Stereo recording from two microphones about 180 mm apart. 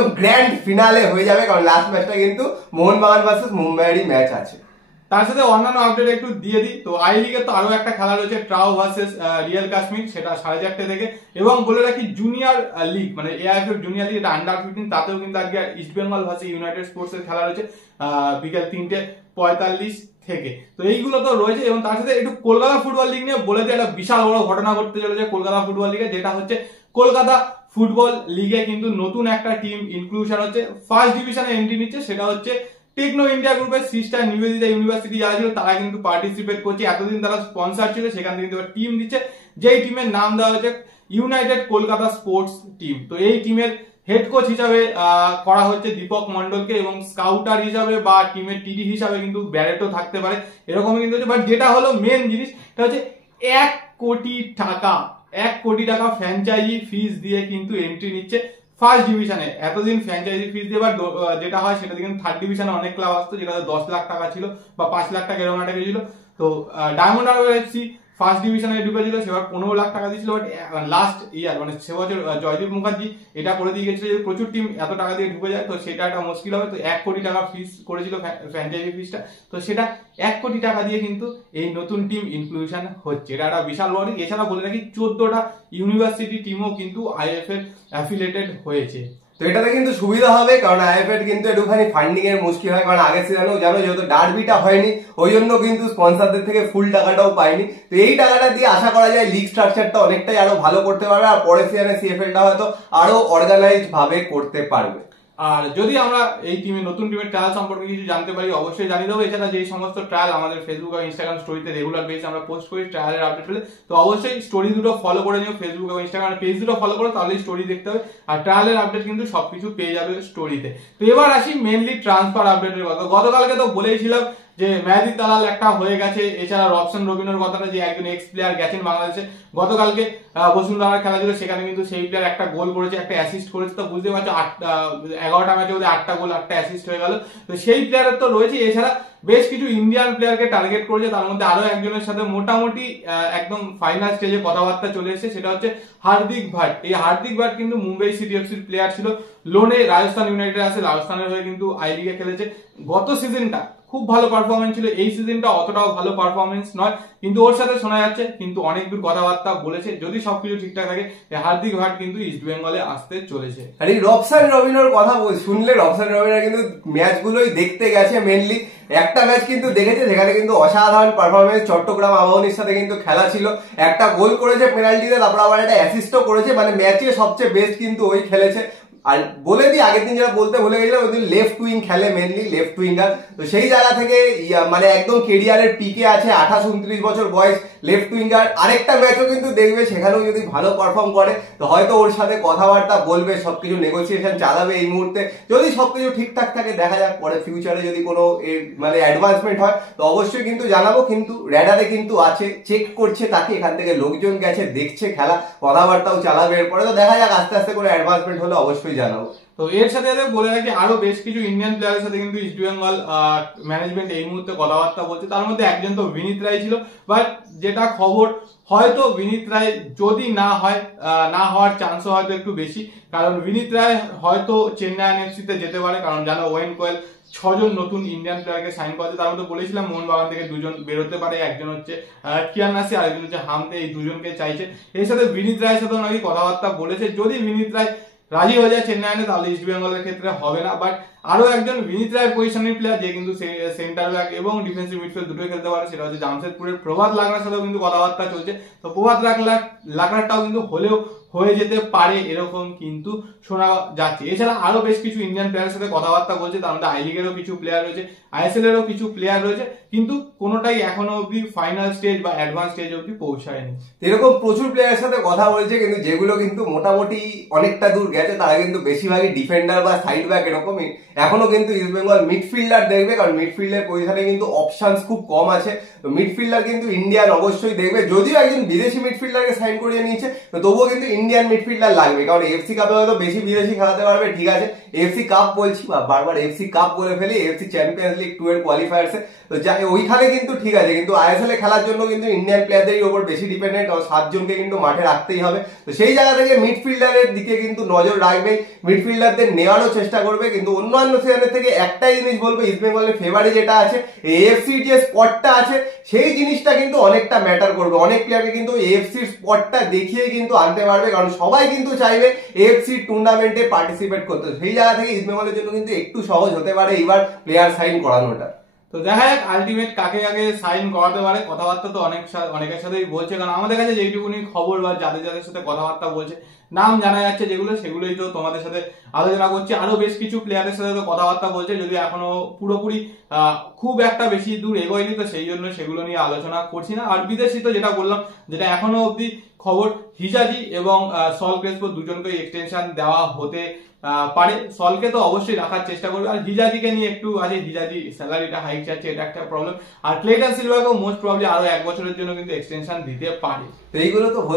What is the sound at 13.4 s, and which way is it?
Speech, 10° left (ahead or behind).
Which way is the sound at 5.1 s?
10° left (ahead or behind).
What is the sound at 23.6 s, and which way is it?
A man's voice, 10° left (ahead or behind).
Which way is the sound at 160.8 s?
10° left (ahead or behind).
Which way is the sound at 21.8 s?
10° left (ahead or behind).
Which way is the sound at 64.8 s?
10° left (ahead or behind).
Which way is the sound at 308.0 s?
15° right (ahead or behind).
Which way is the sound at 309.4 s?
20° right (ahead or behind).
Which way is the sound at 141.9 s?
10° left (ahead or behind).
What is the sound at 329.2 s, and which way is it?
A man's voice, 10° left (ahead or behind).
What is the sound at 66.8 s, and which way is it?
A man's voice, 10° left (ahead or behind).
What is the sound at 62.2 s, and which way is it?
A man's voice, 10° left (ahead or behind).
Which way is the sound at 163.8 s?
15° right (ahead or behind).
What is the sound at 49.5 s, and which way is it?
A man's voice, 10° left (ahead or behind).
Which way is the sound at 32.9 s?
10° left (ahead or behind).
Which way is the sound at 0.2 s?
15° right (ahead or behind).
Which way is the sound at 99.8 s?
20° right (ahead or behind).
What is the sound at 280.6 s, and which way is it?
A man's voice, 15° right (ahead or behind).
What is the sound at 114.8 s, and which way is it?
A man's voice, 10° left (ahead or behind).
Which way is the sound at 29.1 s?
10° left (ahead or behind).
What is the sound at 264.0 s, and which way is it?
A man's voice, 15° right (ahead or behind).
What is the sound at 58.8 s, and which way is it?
A man's voice, 10° left (ahead or behind).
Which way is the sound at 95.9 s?
15° right (ahead or behind).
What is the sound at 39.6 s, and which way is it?
A man's voice, 10° left (ahead or behind).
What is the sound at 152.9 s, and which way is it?
A man's voice, 10° left (ahead or behind).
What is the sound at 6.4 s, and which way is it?
Speech, 15° left (ahead or behind).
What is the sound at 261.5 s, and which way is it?
Speech, 10° left (ahead or behind).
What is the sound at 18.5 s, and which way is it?
Speech, 15° left (ahead or behind).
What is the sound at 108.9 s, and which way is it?
A man's voice, 10° left (ahead or behind).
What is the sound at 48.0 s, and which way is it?
A man's voice, 10° left (ahead or behind).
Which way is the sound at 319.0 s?
10° left (ahead or behind).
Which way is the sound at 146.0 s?
10° left (ahead or behind).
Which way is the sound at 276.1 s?
15° right (ahead or behind).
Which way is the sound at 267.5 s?
15° right (ahead or behind).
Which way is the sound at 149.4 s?
10° left (ahead or behind).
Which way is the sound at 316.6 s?
15° right (ahead or behind).